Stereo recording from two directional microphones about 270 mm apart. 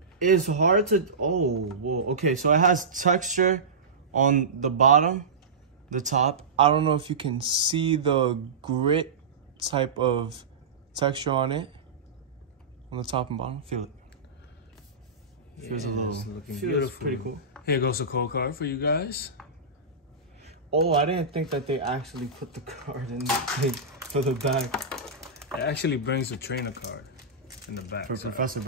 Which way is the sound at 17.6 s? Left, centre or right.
Left.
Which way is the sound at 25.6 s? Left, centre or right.
Left.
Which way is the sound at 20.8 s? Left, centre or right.
Right.